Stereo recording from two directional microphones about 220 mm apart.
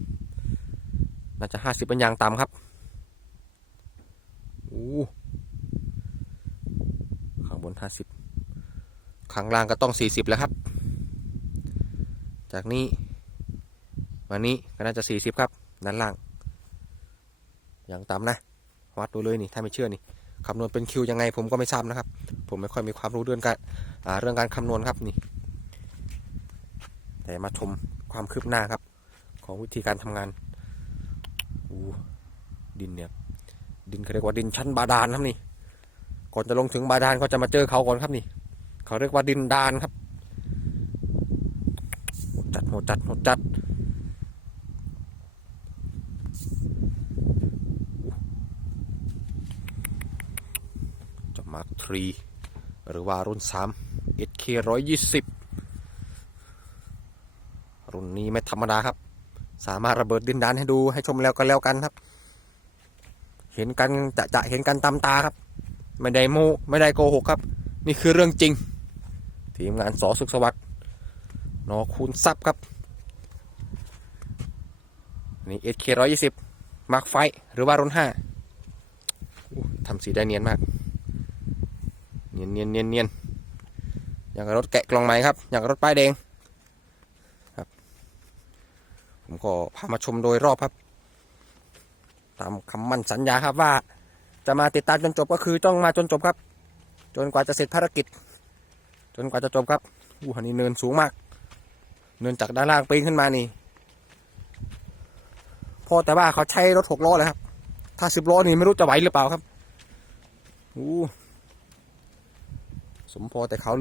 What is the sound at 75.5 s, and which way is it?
Speech, 5° left (ahead or behind).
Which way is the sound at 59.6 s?
5° left (ahead or behind).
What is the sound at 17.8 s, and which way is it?
Speech, 20° left (ahead or behind).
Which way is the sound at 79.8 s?
5° left (ahead or behind).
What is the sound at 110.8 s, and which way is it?
Speech, 10° left (ahead or behind).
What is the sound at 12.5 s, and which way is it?
Speech, centre (ahead or behind).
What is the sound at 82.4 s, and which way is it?
Speech, 5° left (ahead or behind).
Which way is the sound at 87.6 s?
Centre (ahead or behind).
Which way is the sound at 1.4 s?
10° left (ahead or behind).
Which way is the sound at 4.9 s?
5° left (ahead or behind).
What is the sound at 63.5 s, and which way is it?
Speech, 10° left (ahead or behind).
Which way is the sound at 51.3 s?
5° left (ahead or behind).